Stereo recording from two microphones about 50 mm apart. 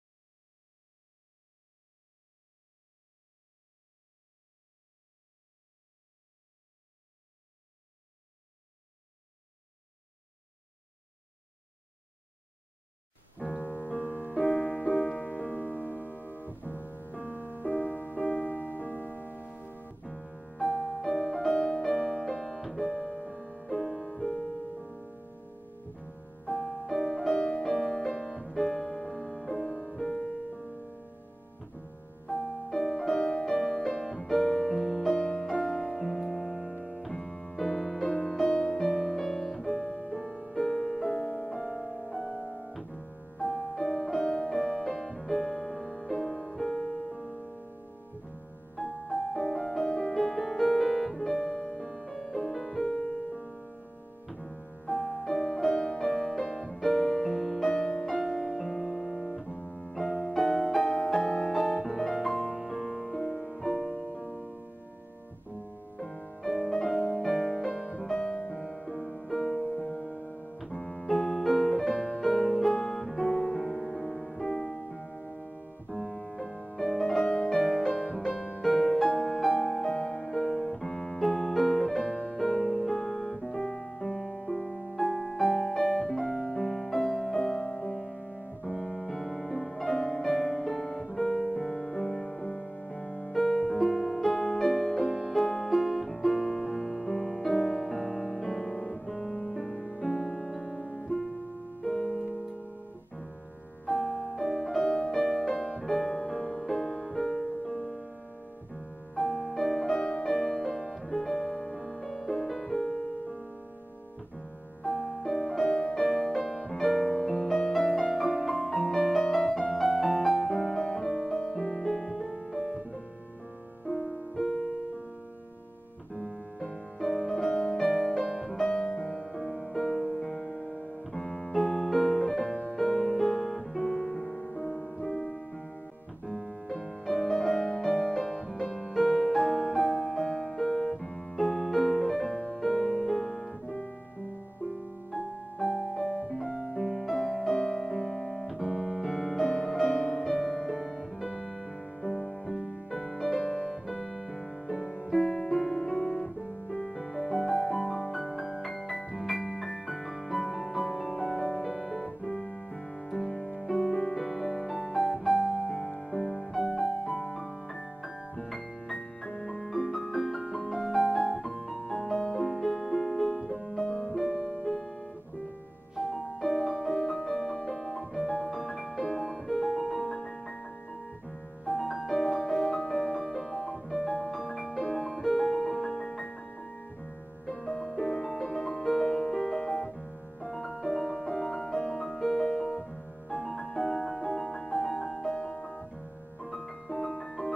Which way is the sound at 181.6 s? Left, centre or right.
Centre.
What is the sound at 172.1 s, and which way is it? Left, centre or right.
Music, centre.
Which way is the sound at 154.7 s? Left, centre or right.
Centre.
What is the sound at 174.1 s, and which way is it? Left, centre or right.
Music, centre.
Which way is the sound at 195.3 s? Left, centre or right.
Centre.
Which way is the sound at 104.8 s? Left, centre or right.
Centre.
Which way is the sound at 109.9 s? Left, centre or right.
Centre.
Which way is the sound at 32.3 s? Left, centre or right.
Centre.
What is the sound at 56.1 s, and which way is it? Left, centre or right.
Music, centre.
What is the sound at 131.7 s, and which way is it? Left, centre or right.
Music, centre.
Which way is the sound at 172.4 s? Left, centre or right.
Centre.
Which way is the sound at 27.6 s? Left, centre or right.
Centre.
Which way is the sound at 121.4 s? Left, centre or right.
Centre.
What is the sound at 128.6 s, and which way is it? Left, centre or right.
Music, centre.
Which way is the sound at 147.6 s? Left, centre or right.
Centre.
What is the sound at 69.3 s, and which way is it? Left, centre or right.
Music, centre.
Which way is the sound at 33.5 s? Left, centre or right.
Centre.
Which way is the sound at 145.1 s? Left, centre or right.
Centre.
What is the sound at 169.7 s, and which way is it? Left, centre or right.
Piano, centre.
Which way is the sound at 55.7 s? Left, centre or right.
Centre.